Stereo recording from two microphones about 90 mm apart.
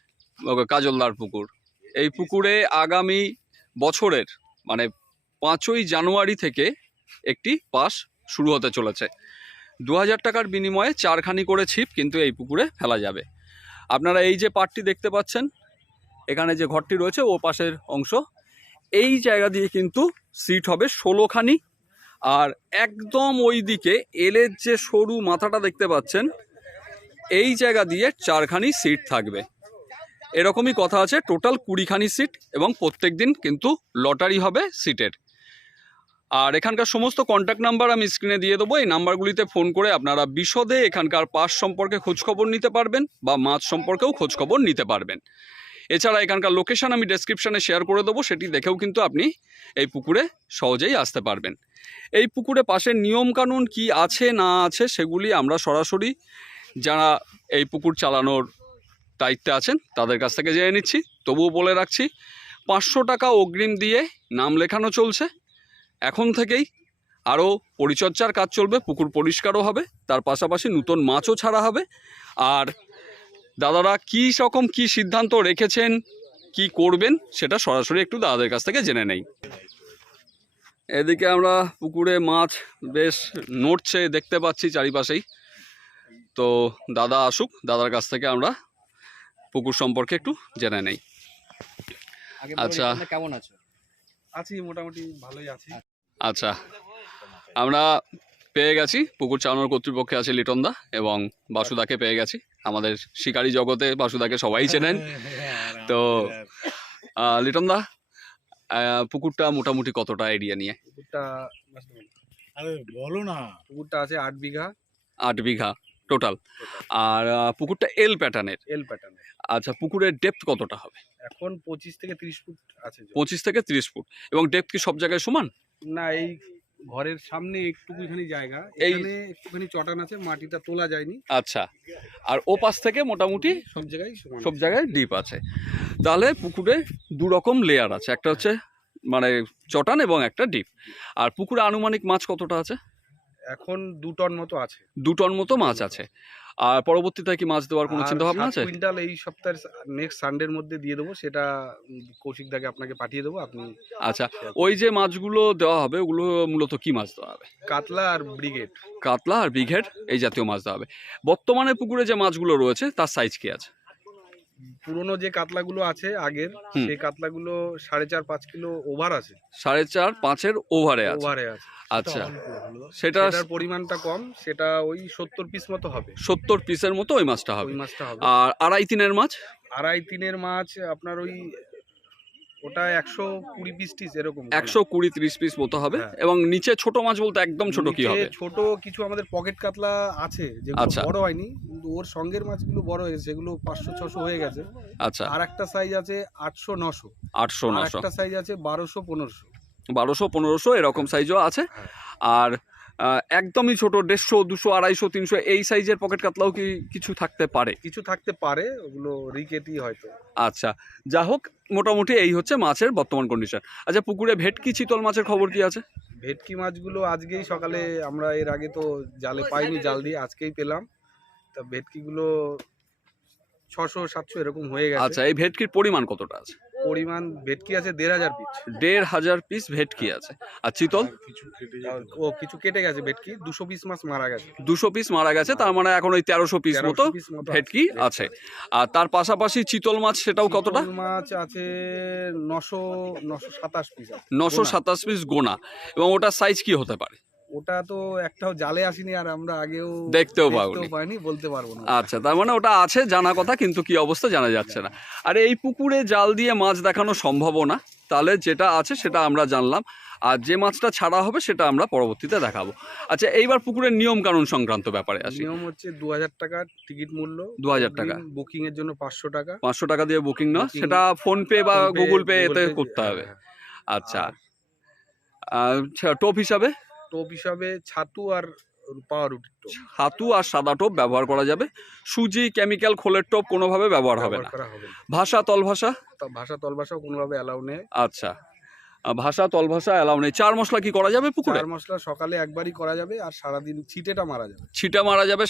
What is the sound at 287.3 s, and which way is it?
Speech, 40° left (ahead or behind).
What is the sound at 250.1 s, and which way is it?
Speech, centre (ahead or behind).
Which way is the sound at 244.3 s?
5° left (ahead or behind).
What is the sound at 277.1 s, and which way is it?
Speech, 35° left (ahead or behind).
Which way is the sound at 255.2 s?
20° right (ahead or behind).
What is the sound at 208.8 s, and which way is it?
A man's voice, 30° left (ahead or behind).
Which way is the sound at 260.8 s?
Centre (ahead or behind).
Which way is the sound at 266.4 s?
20° left (ahead or behind).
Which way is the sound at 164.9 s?
25° left (ahead or behind).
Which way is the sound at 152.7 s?
35° left (ahead or behind).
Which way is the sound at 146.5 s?
5° right (ahead or behind).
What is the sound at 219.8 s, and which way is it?
Speech, 65° left (ahead or behind).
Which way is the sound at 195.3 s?
35° left (ahead or behind).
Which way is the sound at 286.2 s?
35° left (ahead or behind).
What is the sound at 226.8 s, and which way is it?
Speech, 35° left (ahead or behind).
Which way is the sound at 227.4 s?
40° left (ahead or behind).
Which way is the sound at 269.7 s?
5° left (ahead or behind).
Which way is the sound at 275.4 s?
10° left (ahead or behind).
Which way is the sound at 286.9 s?
20° left (ahead or behind).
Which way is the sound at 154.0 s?
10° left (ahead or behind).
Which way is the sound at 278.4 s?
25° left (ahead or behind).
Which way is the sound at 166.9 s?
20° left (ahead or behind).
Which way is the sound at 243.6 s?
25° left (ahead or behind).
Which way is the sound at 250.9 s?
25° left (ahead or behind).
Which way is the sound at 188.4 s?
25° left (ahead or behind).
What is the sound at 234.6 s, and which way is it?
Speech, centre (ahead or behind).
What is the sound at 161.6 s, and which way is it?
Speech, 5° right (ahead or behind).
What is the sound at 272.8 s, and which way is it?
Speech, 10° left (ahead or behind).